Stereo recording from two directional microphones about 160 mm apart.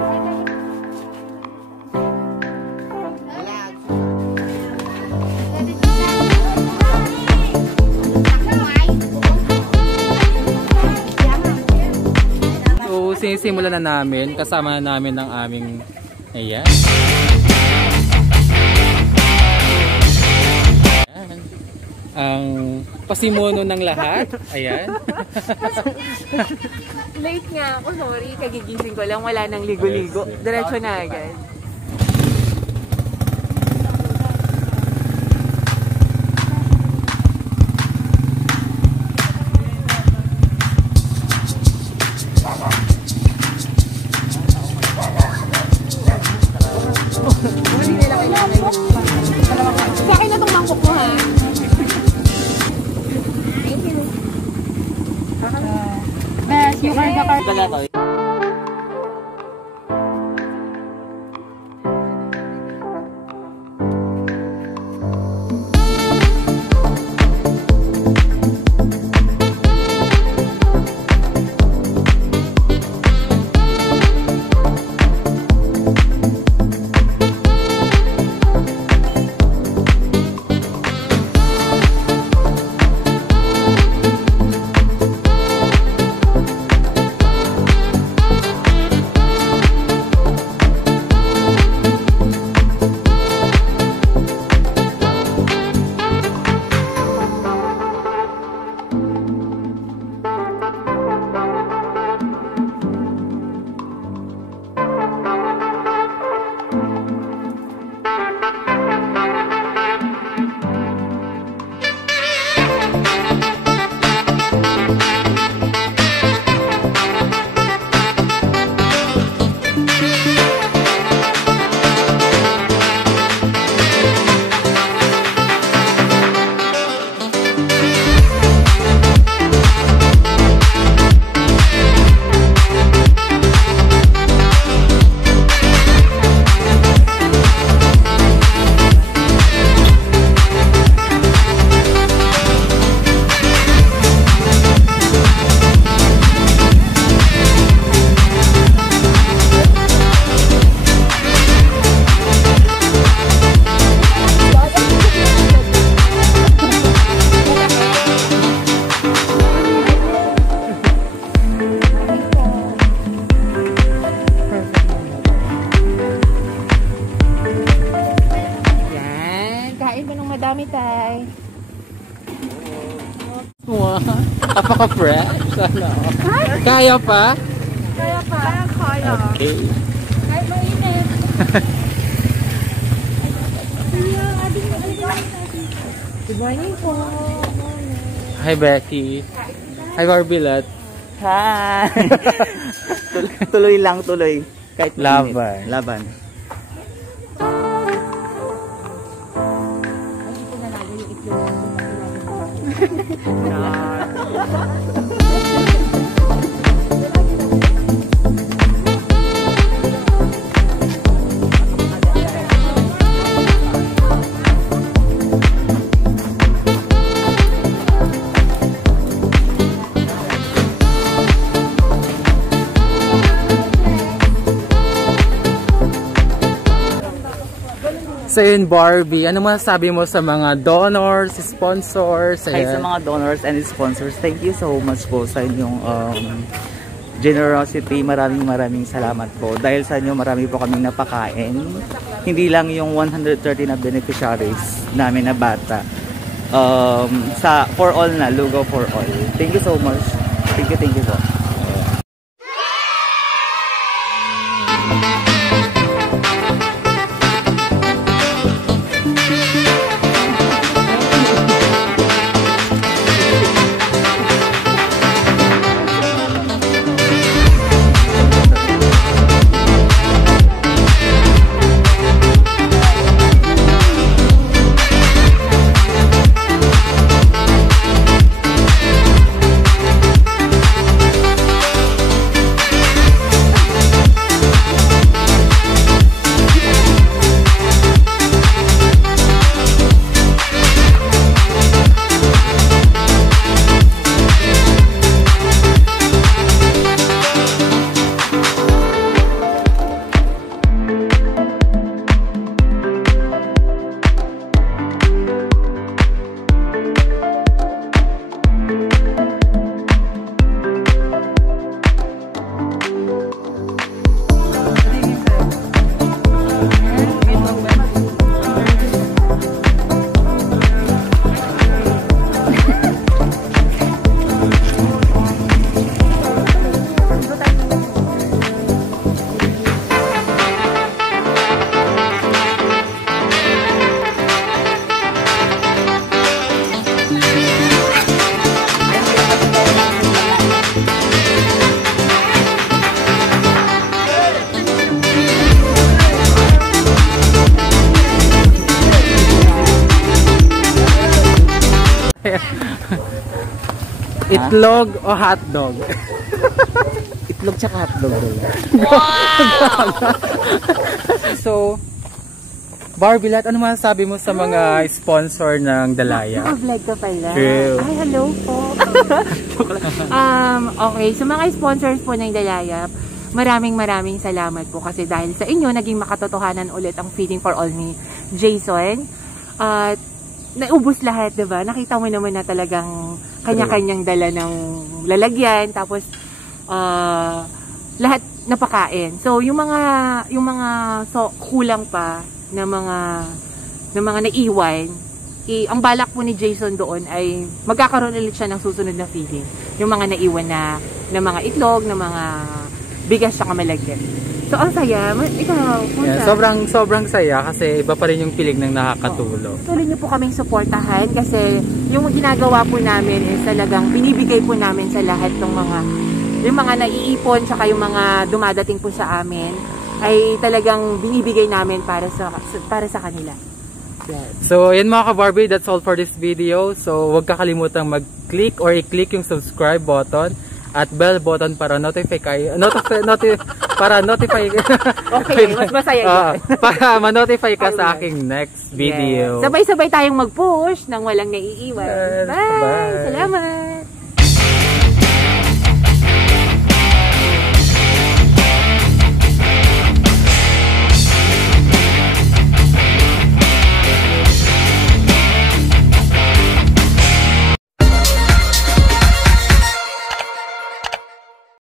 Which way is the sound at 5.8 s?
Centre (ahead or behind).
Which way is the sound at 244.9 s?
Centre (ahead or behind).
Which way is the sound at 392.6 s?
10° right (ahead or behind).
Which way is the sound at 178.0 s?
20° right (ahead or behind).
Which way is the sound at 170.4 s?
45° right (ahead or behind).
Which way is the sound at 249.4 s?
10° right (ahead or behind).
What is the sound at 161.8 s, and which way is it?
Music, centre (ahead or behind).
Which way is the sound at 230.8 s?
15° left (ahead or behind).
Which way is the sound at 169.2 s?
70° right (ahead or behind).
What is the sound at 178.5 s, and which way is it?
Vehicle, 5° right (ahead or behind).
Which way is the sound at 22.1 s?
35° right (ahead or behind).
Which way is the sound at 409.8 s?
15° right (ahead or behind).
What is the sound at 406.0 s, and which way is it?
Speech, 15° left (ahead or behind).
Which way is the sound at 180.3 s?
25° right (ahead or behind).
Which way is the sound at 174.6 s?
25° left (ahead or behind).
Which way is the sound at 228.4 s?
20° left (ahead or behind).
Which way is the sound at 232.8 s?
5° right (ahead or behind).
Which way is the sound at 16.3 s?
30° right (ahead or behind).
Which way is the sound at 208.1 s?
Centre (ahead or behind).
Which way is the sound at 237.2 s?
Centre (ahead or behind).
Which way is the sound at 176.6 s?
35° left (ahead or behind).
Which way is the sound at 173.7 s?
35° left (ahead or behind).